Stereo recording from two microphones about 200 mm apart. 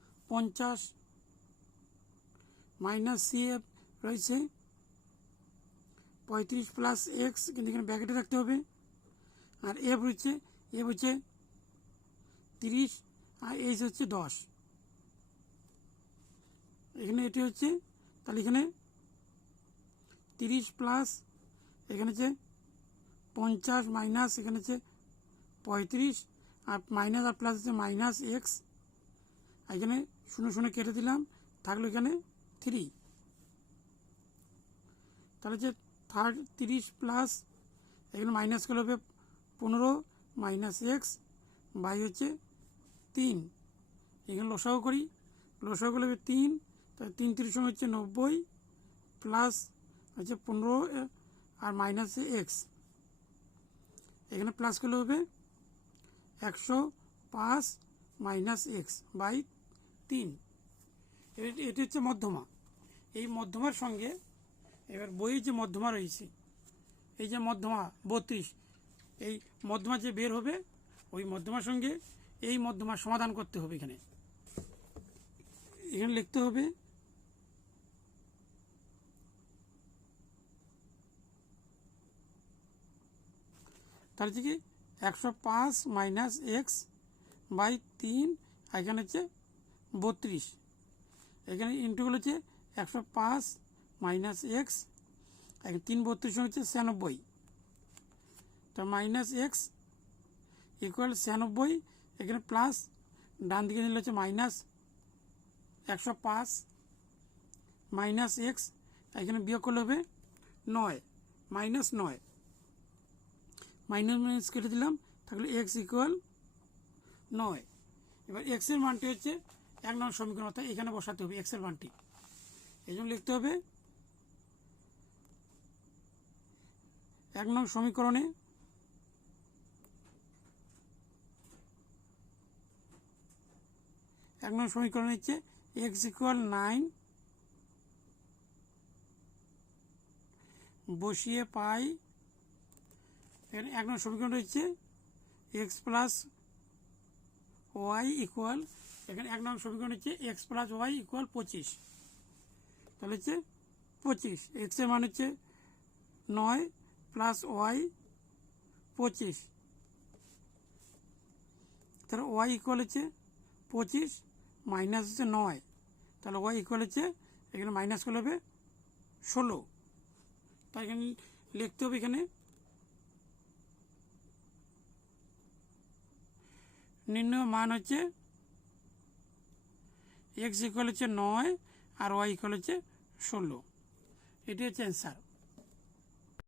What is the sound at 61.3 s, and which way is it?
Speech, 15° left (ahead or behind).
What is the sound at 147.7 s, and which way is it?
Speech, 15° left (ahead or behind).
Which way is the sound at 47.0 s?
20° left (ahead or behind).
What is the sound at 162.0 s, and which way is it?
Speech, 15° left (ahead or behind).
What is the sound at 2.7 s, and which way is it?
Speech, 20° left (ahead or behind).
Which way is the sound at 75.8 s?
20° left (ahead or behind).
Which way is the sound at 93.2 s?
20° left (ahead or behind).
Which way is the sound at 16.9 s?
20° left (ahead or behind).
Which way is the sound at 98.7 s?
20° left (ahead or behind).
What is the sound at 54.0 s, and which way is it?
Speech, 20° left (ahead or behind).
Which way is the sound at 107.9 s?
15° left (ahead or behind).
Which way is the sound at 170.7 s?
15° left (ahead or behind).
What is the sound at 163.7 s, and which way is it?
A woman's voice, 15° left (ahead or behind).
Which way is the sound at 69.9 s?
10° left (ahead or behind).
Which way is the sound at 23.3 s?
20° left (ahead or behind).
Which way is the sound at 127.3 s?
20° left (ahead or behind).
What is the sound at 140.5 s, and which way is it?
Speech, 15° left (ahead or behind).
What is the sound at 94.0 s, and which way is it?
A woman's voice, 20° left (ahead or behind).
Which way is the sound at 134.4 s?
15° left (ahead or behind).